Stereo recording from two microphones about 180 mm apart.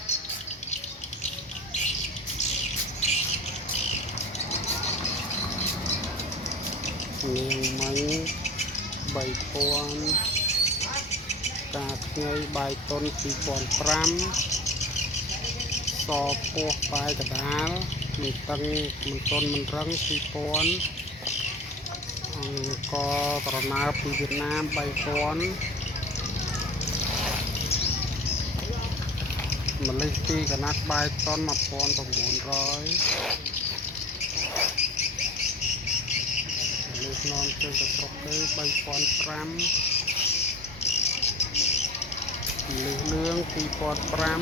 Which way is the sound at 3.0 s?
40° left (ahead or behind).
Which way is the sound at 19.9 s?
40° left (ahead or behind).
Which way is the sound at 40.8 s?
35° left (ahead or behind).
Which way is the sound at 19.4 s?
Centre (ahead or behind).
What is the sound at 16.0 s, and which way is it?
Speech, centre (ahead or behind).